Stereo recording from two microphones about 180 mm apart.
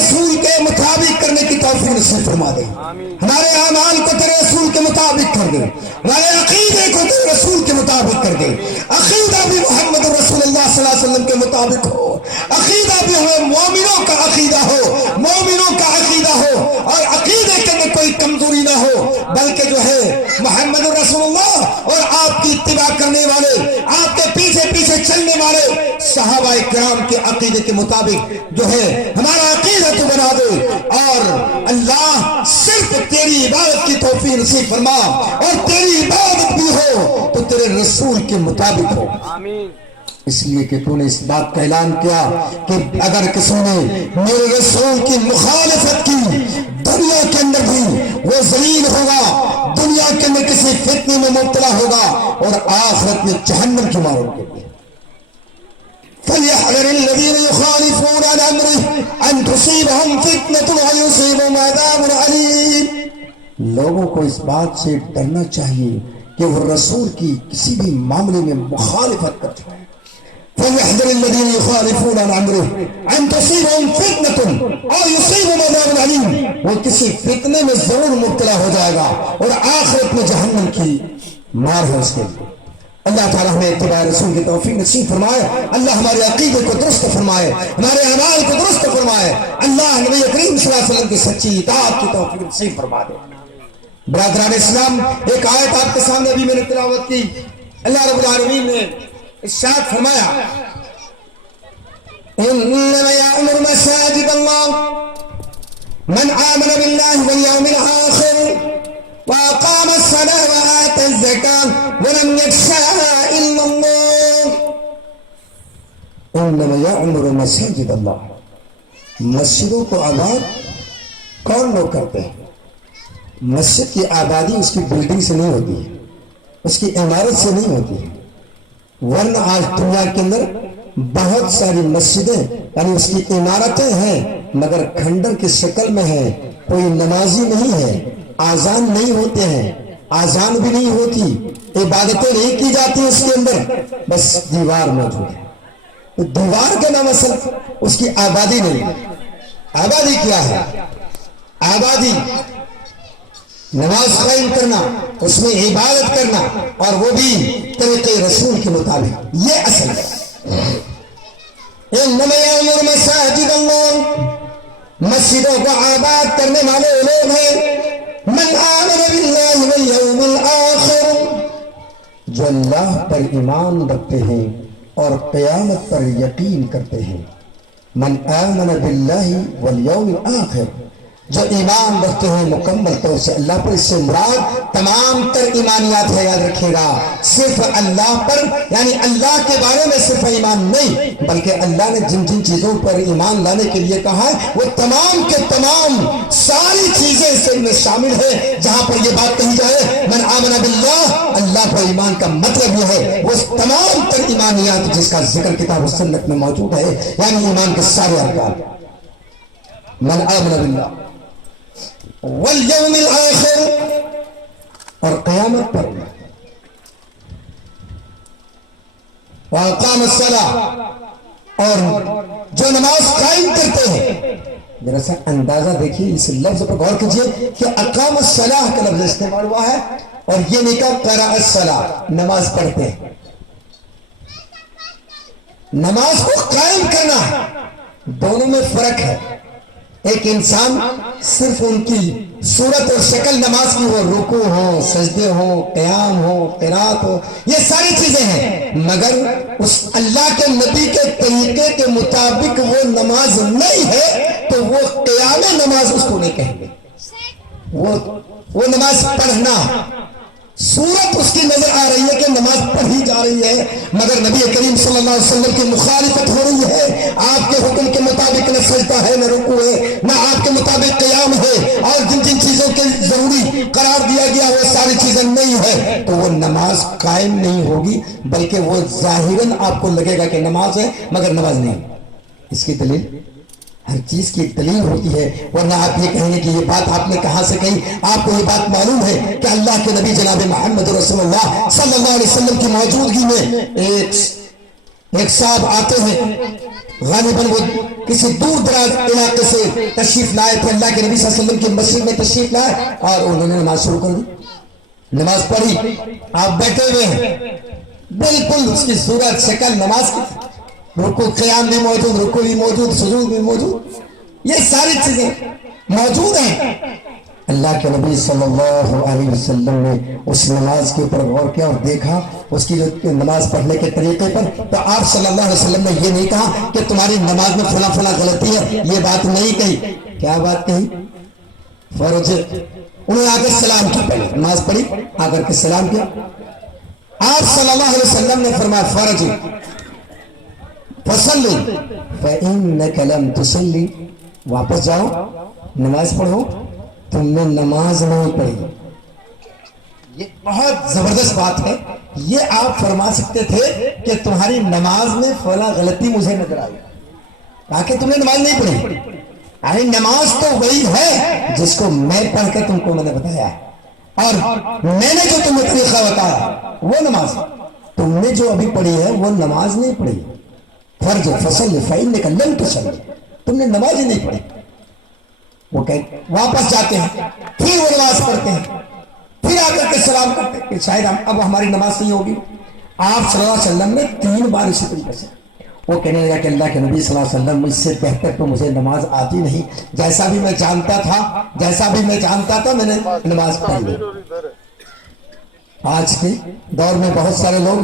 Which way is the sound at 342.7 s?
45° left (ahead or behind).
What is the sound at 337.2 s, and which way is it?
Speech, 45° left (ahead or behind).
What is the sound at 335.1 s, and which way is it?
Speech, 45° left (ahead or behind).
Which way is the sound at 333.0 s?
45° left (ahead or behind).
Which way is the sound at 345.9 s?
45° left (ahead or behind).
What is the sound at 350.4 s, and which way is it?
Speech, 45° left (ahead or behind).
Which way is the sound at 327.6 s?
45° left (ahead or behind).